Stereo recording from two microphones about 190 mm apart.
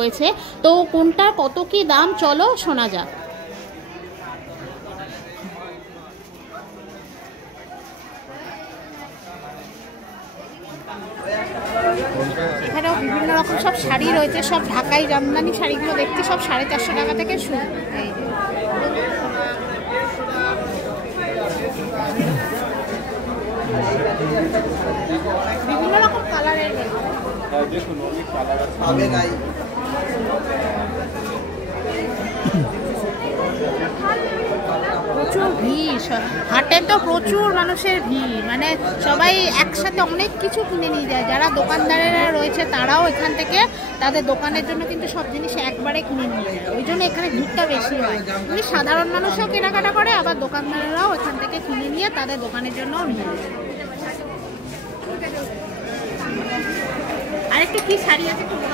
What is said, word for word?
হয়েছে। তো কোনটা কত কি দাম চলো শোনা যাক। এখানেও বিভিন্ন রকম সব শাড়ি রয়েছে, সব ঢাকাই জামদানি শাড়িগুলো দেখতে সব সাড়ে চারশো টাকা থেকে শুরু। এই বিভিন্ন রকম কালারের দেখুন, অনেক কালার আছে। প্রচুর ভিড় হাটে, তো প্রচুর মানুষের ভিড়, মানে সবাই একসাথে অনেক কিছু কিনে নিয়ে যায়। যারা দোকানদারেরা রয়েছে তারাও এখান থেকে তাদের দোকানের জন্য কিন্তু সব জিনিস একবারে কিনে নিয়ে যায়, ওই জন্য এখানে ভিড়টা বেশি হয়। মানে সাধারণ মানুষও কেনাকাটা করে, আবার দোকানদারেরাও এখান থেকে কিনে নিয়ে তাদের দোকানের জন্যও নিয়ে যায়। আরেকটু কি শাড়ি আছে?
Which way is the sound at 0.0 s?
30° right (ahead or behind).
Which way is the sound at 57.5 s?
30° right (ahead or behind).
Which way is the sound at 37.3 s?
10° left (ahead or behind).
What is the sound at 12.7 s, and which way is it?
A woman's voice, 5° right (ahead or behind).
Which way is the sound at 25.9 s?
20° left (ahead or behind).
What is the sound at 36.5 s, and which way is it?
A woman's voice, 5° right (ahead or behind).